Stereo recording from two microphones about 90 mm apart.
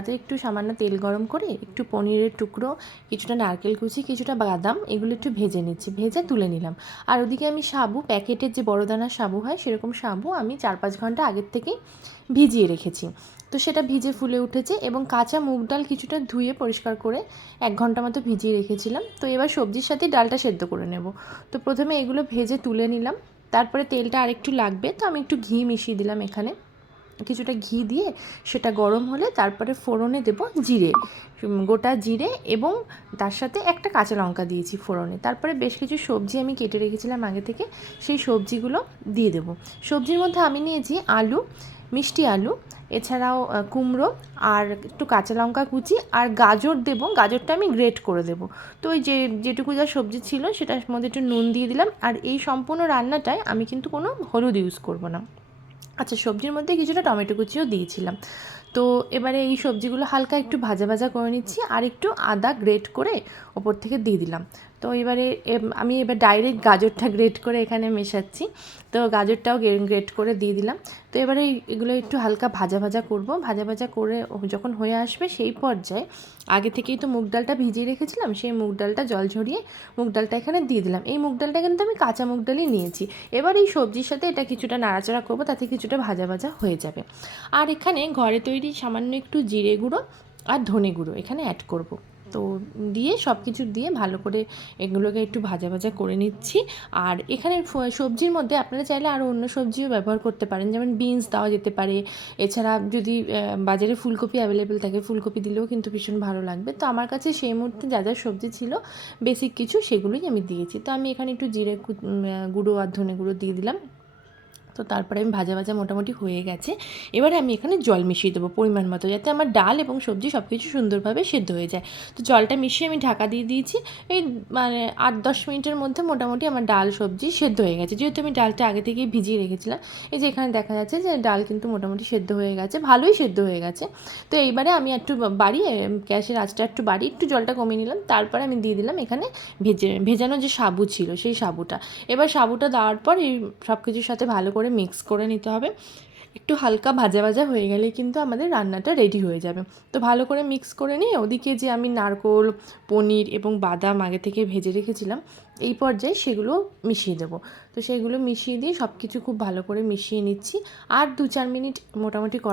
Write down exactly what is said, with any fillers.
তো একটু সামান্য তেল গরম করে একটু পনিরের টুকরো, কিছুটা নারকেল কুচি, কিছুটা বাদাম এগুলো একটু ভেজে নিচ্ছি, ভেজে তুলে নিলাম। আর ওদিকে আমি সাবু, প্যাকেটের যে বড় দানার সাবু হয় সেরকম সাবু আমি চার পাঁচ ঘন্টা আগের থেকেই ভিজিয়ে রেখেছি। তো সেটা ভিজে ফুলে উঠেছে এবং কাঁচা মুগ ডাল কিছুটা ধুয়ে পরিষ্কার করে এক ঘন্টা মতো ভিজিয়ে রেখেছিলাম। তো এবার সবজির সাথে ডালটা সেদ্ধ করে নেব। তো প্রথমে এগুলো ভেজে তুলে নিলাম, তারপরে তেলটা আরেকটু লাগবে, তো আমি একটু ঘি মিশিয়ে দিলাম এখানে, কিছুটা ঘি দিয়ে সেটা গরম হলে তারপরে ফোড়নে দেব জিরে, গোটা জিরে এবং তার সাথে একটা কাঁচা লঙ্কা দিয়েছি ফোড়নে। তারপরে বেশ কিছু সবজি আমি কেটে রেখেছিলাম আগে থেকে, সেই সবজিগুলো দিয়ে দেব। সবজির মধ্যে আমি নিয়েছি আলু, মিষ্টি আলু, এছাড়াও কুমড়ো আর একটু কাঁচা লঙ্কা কুচি আর গাজর দেব। গাজরটা আমি গ্রেট করে দেব। তো ওই যে যেটুকু যা সবজি ছিল সেটার মধ্যে একটু নুন দিয়ে দিলাম। আর এই সম্পূর্ণ রান্নাটায় আমি কিন্তু কোনো হলুদ ইউজ করব না। আচ্ছা, সবজির মধ্যে কিছুটা টমেটো কুচিও দিয়েছিলাম। তো এবারে এই সবজিগুলো হালকা একটু ভাজা ভাজা করে নিচ্ছি আর একটু আদা গ্রেট করে ওপর থেকে দিয়ে দিলাম। তো এবারে আমি এবার ডাইরেক্ট গাজরটা গ্রেট করে এখানে মেশাচ্ছি, তো গাজরটাও গ্রেট করে দিয়ে দিলাম। তো এবারে এগুলো একটু হালকা ভাজা ভাজা করব। ভাজা ভাজা করে যখন হয়ে আসবে সেই পর্যায়ে আগে থেকেই তো মুগ ডালটা ভিজিয়ে রেখেছিলাম, সেই মুগ ডালটা জল ঝরিয়ে মুগ ডালটা এখানে দিয়ে দিলাম। এই মুগ ডালটা কিন্তু আমি কাঁচা মুগ ডালই নিয়েছি। এবার এই সবজির সাথে এটা কিছুটা নাড়াচাড়া করব, তাতে কিছুটা ভাজা ভাজা হয়ে যাবে। আর এখানে ঘরে তৈরি সামান্য একটু জিরে গুঁড়ো আর ধনে গুঁড়ো এখানে অ্যাড করব। তো দিয়ে সব কিছু দিয়ে ভালো করে এগুলোকে একটু ভাজা ভাজা করে নিচ্ছি। আর এখানে সবজির মধ্যে আপনারা চাইলে আরও অন্য সবজিও ব্যবহার করতে পারেন, যেমন বিনস দেওয়া যেতে পারে। এছাড়া যদি বাজারে ফুলকপি অ্যাভেলেবেল থাকে, ফুলকপি দিলেও কিন্তু ভীষণ ভালো লাগবে। তো আমার কাছে সেই মুহূর্তে যা যা সবজি ছিল বেসিক কিছু, সেগুলোই আমি দিয়েছি। তো আমি এখানে একটু জিরে গুঁড়ো আর ধনে গুঁড়ো দিয়ে দিলাম। তো তারপরে আমি ভাজা ভাজা মোটামুটি হয়ে গেছে। এবারে আমি এখানে জল মিশিয়ে দেবো পরিমাণ মতো, যাতে আমার ডাল এবং সবজি সব কিছু সুন্দরভাবে সেদ্ধ হয়ে যায়। তো জলটা মিশিয়ে আমি ঢাকা দিয়ে দিয়েছি। এই মানে আট দশ মিনিটের মধ্যে মোটামুটি আমার ডাল সবজি সেদ্ধ হয়ে গেছে, যেহেতু আমি ডালটা আগে থেকেই ভিজিয়ে রেখেছিলাম। এই যে এখানে দেখা যাচ্ছে যে ডাল কিন্তু মোটামুটি সেদ্ধ হয়ে গেছে, ভালোই সেদ্ধ হয়ে গেছে। তো এইবারে আমি একটু বাড়িয়ে গ্যাসের আঁচটা একটু বাড়িয়ে একটু জলটা কমিয়ে নিলাম। তারপরে আমি দিয়ে দিলাম এখানে ভেজে ভেজানো যে সাবু ছিল সেই সাবুটা। এবার সাবুটা দেওয়ার পর এই সব কিছুর সাথে ভালো করে মিক্স করে নিতে হবে। একটু হালকা ভাজা ভাজা হয়ে গেলে কিন্তু আমাদের রান্নাটা রেডি হয়ে যাবে। তো ভালো করে মিক্স করে নিয়ে ওদিকে যে আমি নারকেল, পনির এবং বাদাম আগে থেকে ভেজে রেখেছিলাম, এই পর্যায়ে সেগুলো মিশিয়ে দেবো। তো সেইগুলো মিশিয়ে দিয়ে সব কিছু খুব ভালো করে মিশিয়ে নিচ্ছি। আর দু চার মিনিট মোটামুটি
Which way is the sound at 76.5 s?
70° right (ahead or behind).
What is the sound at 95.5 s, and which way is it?
A woman's voice, 70° right (ahead or behind).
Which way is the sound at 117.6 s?
50° right (ahead or behind).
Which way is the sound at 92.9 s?
55° right (ahead or behind).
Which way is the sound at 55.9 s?
45° right (ahead or behind).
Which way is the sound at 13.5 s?
40° right (ahead or behind).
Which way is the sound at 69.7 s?
30° right (ahead or behind).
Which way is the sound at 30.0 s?
35° right (ahead or behind).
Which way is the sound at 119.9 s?
55° right (ahead or behind).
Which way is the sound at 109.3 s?
55° right (ahead or behind).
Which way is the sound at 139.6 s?
90° right.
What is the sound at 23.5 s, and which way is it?
A woman's voice, 40° right (ahead or behind).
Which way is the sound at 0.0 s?
35° right (ahead or behind).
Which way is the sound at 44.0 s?
35° right (ahead or behind).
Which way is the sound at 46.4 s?
30° right (ahead or behind).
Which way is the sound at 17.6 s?
50° right (ahead or behind).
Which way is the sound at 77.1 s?
35° right (ahead or behind).